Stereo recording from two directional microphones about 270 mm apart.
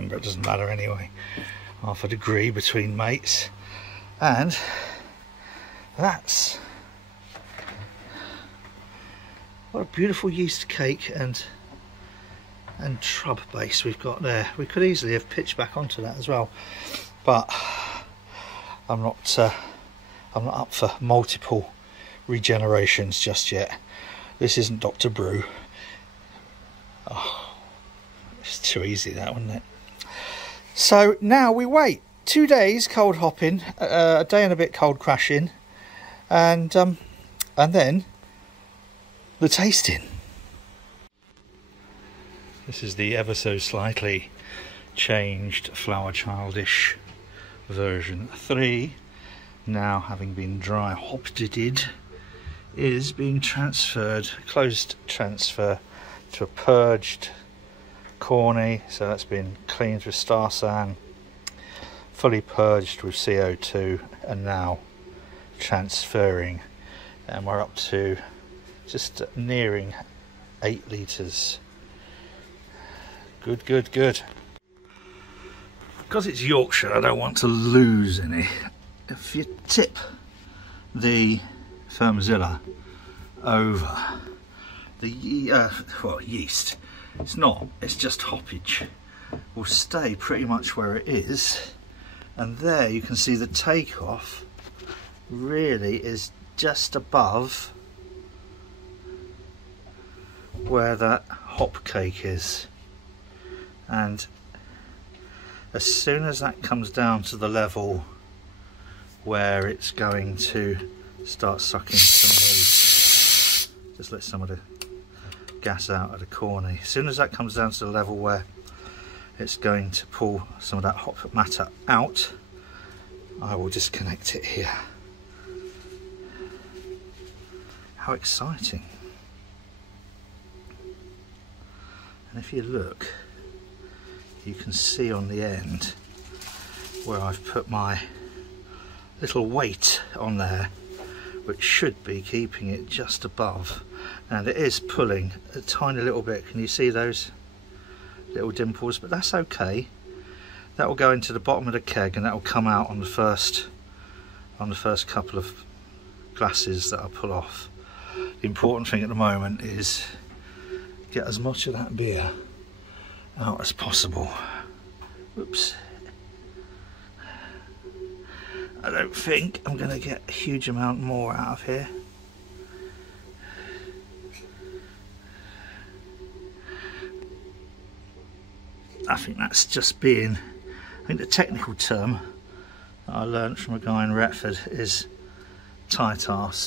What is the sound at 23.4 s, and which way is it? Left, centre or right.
Speech, centre.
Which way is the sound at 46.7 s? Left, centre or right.
Centre.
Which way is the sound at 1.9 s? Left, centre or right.
Centre.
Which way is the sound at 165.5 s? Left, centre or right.
Centre.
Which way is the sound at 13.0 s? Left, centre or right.
Centre.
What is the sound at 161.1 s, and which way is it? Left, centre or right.
A man's voice, centre.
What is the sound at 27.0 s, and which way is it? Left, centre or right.
Hiccup, centre.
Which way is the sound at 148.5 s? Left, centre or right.
Centre.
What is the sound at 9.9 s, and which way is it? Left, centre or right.
Speech, centre.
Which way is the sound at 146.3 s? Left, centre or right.
Centre.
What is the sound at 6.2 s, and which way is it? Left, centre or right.
Speech, centre.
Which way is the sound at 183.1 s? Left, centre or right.
Centre.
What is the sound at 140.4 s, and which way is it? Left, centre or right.
Speech, centre.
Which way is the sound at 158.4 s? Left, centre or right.
Centre.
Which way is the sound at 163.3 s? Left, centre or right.
Centre.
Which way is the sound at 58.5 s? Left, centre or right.
Centre.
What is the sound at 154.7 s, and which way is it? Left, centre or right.
Speech, centre.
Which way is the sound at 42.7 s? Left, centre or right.
Centre.